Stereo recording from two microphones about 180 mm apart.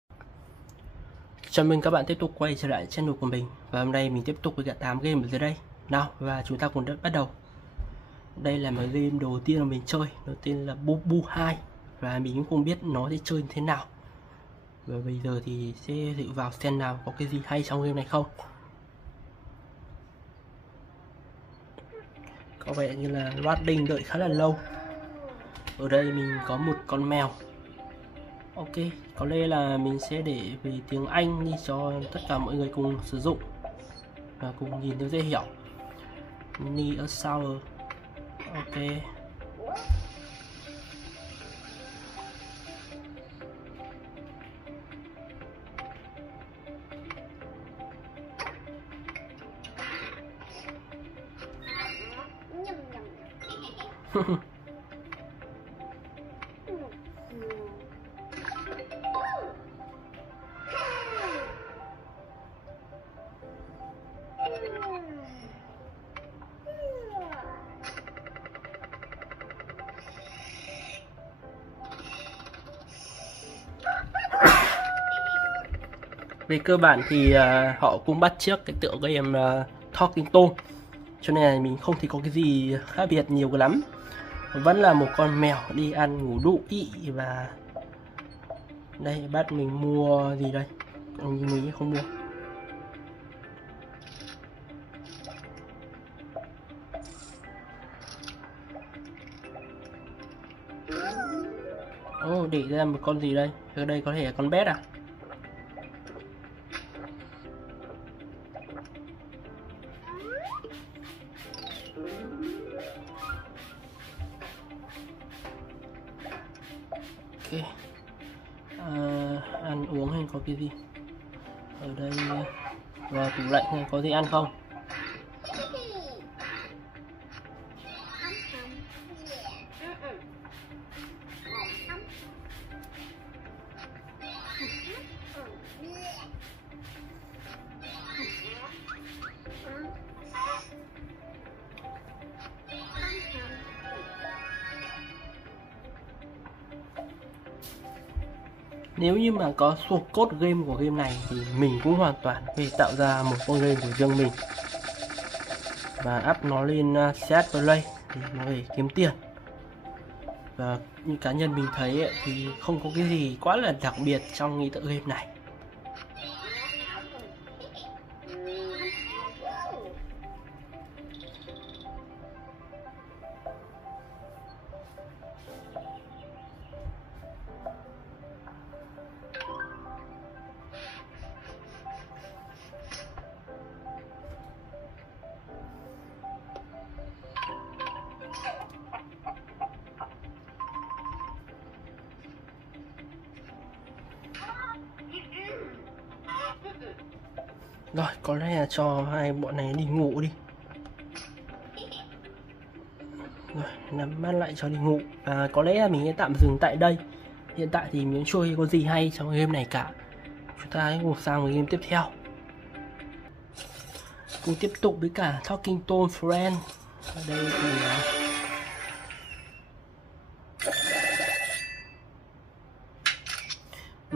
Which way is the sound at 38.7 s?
10° right (ahead or behind).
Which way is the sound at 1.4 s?
5° right (ahead or behind).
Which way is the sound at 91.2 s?
5° right (ahead or behind).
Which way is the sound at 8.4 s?
10° right (ahead or behind).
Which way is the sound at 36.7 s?
5° right (ahead or behind).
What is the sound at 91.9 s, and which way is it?
Speech, 20° right (ahead or behind).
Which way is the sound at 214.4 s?
5° right (ahead or behind).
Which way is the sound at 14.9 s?
5° right (ahead or behind).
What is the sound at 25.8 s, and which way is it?
Speech, centre (ahead or behind).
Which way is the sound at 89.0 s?
5° right (ahead or behind).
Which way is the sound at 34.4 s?
5° right (ahead or behind).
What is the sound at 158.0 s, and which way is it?
Speech, 20° right (ahead or behind).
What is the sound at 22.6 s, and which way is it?
Speech, 5° right (ahead or behind).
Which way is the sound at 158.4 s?
5° right (ahead or behind).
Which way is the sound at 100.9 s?
5° right (ahead or behind).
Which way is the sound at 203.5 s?
Centre (ahead or behind).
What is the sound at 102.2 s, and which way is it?
Speech, 5° right (ahead or behind).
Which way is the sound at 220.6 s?
5° right (ahead or behind).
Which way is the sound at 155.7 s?
20° right (ahead or behind).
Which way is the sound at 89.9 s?
5° right (ahead or behind).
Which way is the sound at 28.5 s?
5° right (ahead or behind).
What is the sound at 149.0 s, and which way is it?
Speech, 10° right (ahead or behind).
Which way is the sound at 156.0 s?
10° right (ahead or behind).